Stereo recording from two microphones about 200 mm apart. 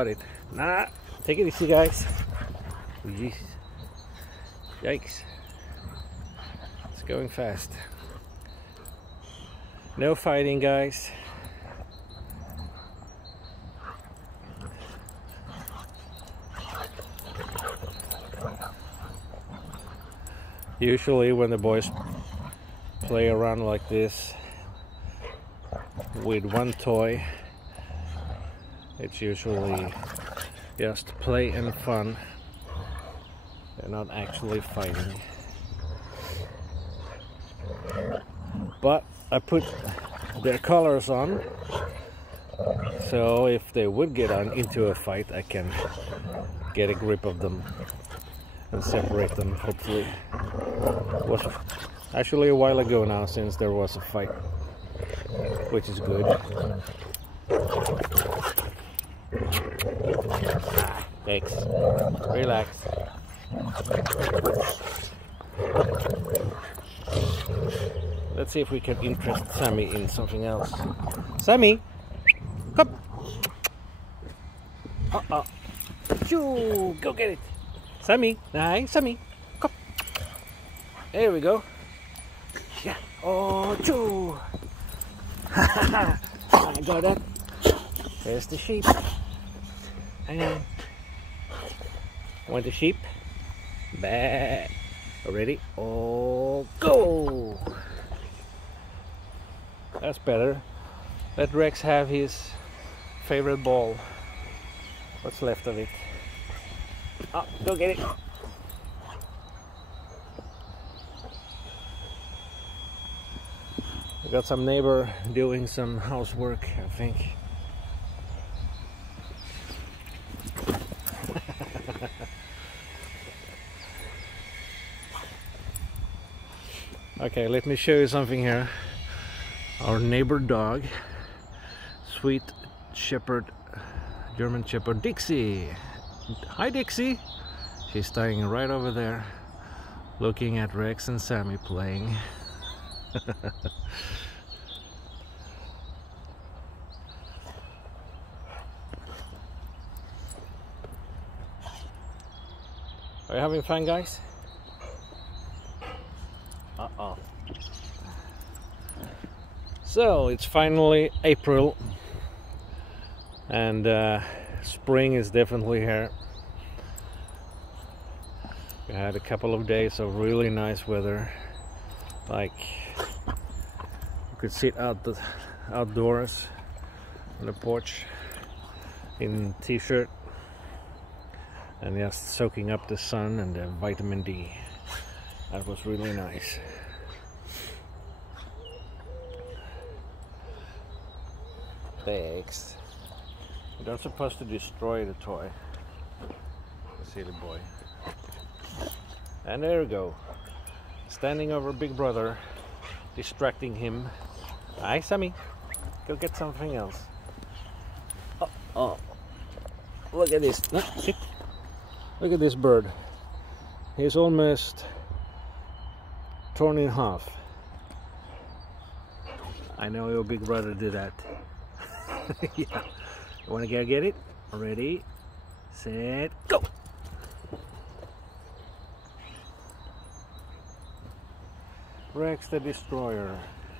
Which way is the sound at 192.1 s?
15° right (ahead or behind).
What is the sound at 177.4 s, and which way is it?
Speech, centre (ahead or behind).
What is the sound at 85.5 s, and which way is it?
Dog, 15° right (ahead or behind).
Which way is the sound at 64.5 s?
10° right (ahead or behind).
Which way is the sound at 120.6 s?
10° right (ahead or behind).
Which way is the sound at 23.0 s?
10° right (ahead or behind).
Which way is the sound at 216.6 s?
15° right (ahead or behind).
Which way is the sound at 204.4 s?
Centre (ahead or behind).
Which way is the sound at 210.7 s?
25° right (ahead or behind).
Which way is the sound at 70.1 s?
5° right (ahead or behind).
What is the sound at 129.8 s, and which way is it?
Speech, centre (ahead or behind).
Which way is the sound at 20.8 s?
10° right (ahead or behind).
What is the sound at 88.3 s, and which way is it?
Speech, 15° right (ahead or behind).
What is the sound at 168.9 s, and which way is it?
Speech, 5° right (ahead or behind).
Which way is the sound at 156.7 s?
5° right (ahead or behind).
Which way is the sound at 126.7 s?
5° right (ahead or behind).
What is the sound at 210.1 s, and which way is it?
Speech, 5° right (ahead or behind).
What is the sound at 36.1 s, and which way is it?
Vehicle, 15° right (ahead or behind).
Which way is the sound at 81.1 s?
Centre (ahead or behind).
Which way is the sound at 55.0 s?
5° right (ahead or behind).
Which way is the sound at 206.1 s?
15° right (ahead or behind).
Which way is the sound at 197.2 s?
Centre (ahead or behind).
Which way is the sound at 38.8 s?
15° right (ahead or behind).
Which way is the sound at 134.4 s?
5° left (ahead or behind).